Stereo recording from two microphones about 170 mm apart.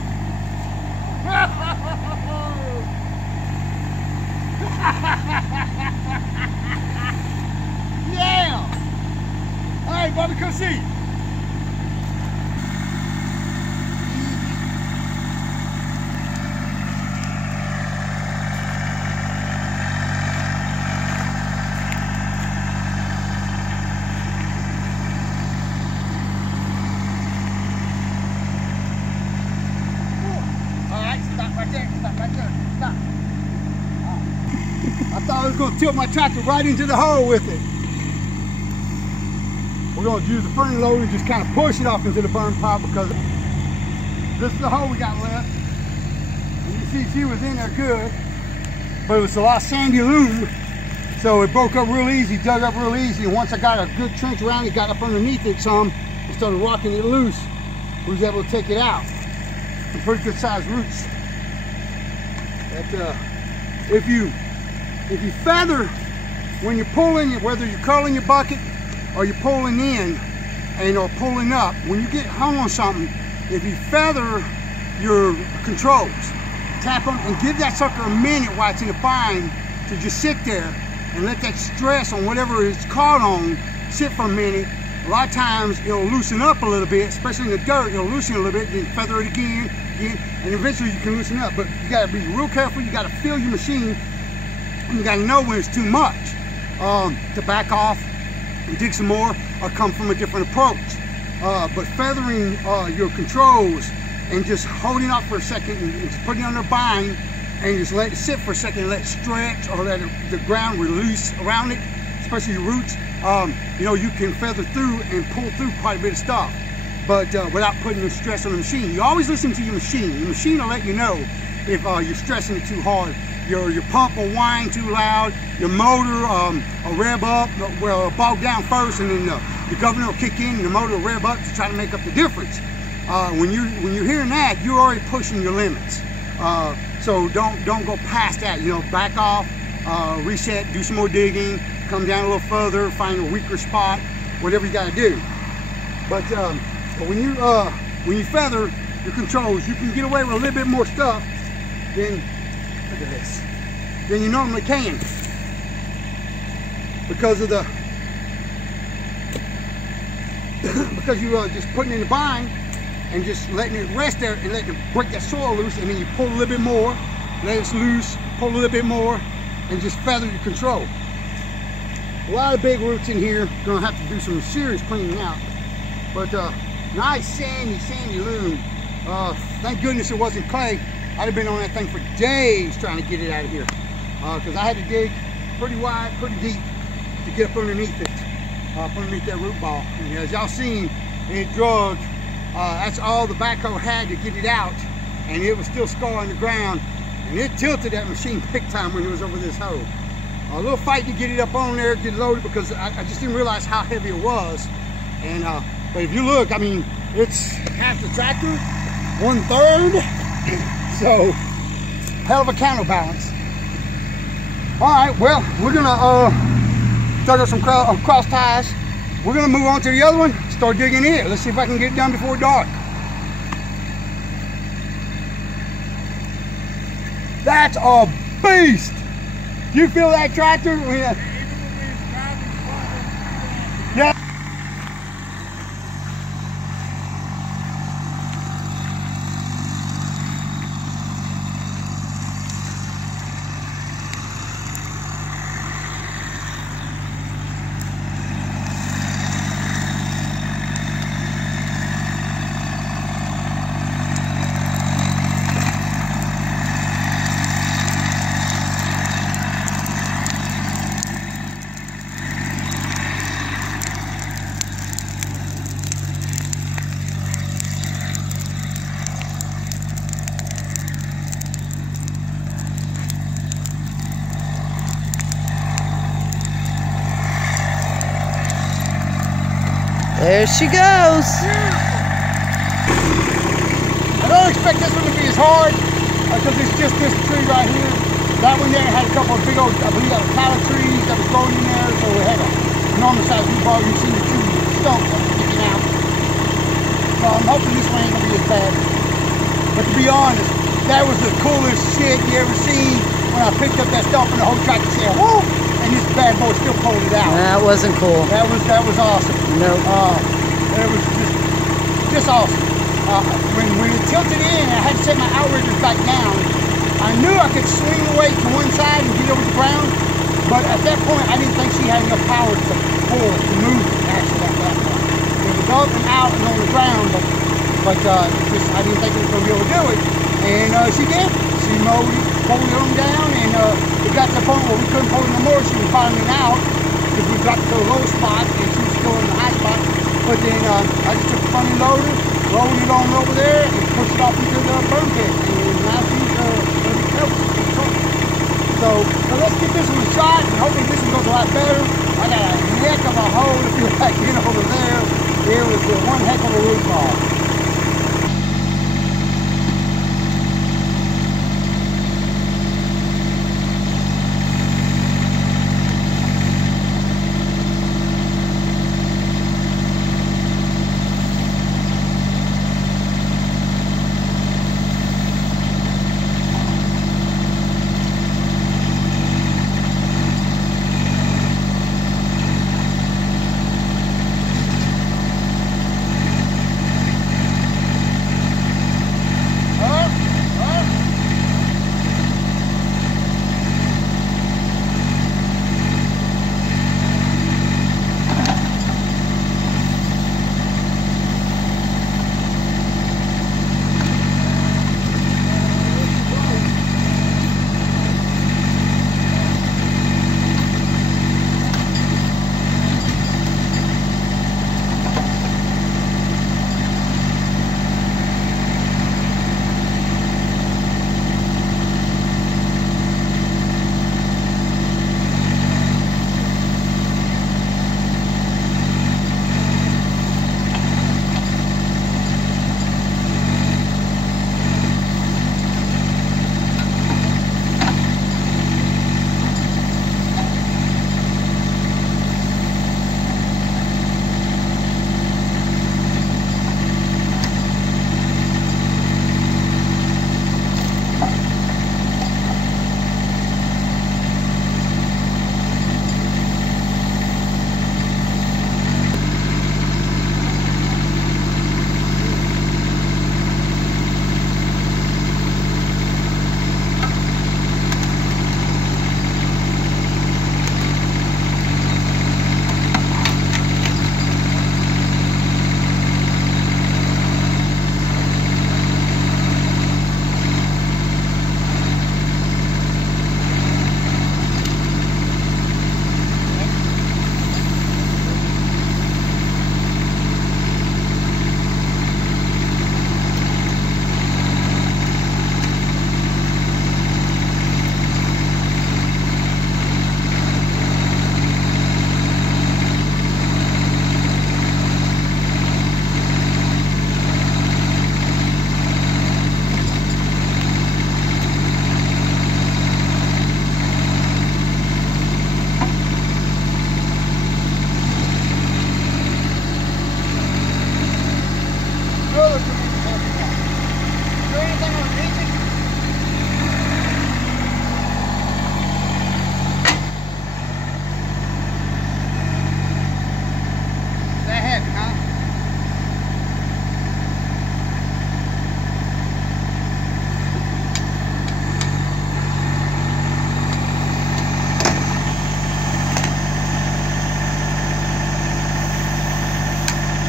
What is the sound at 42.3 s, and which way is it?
Speech, 5° right (ahead or behind).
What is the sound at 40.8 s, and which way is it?
Speech, 35° right (ahead or behind).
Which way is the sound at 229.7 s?
15° left (ahead or behind).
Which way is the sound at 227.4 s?
Centre (ahead or behind).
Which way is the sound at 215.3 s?
5° right (ahead or behind).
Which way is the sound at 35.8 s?
5° right (ahead or behind).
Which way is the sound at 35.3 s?
15° right (ahead or behind).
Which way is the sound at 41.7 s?
20° right (ahead or behind).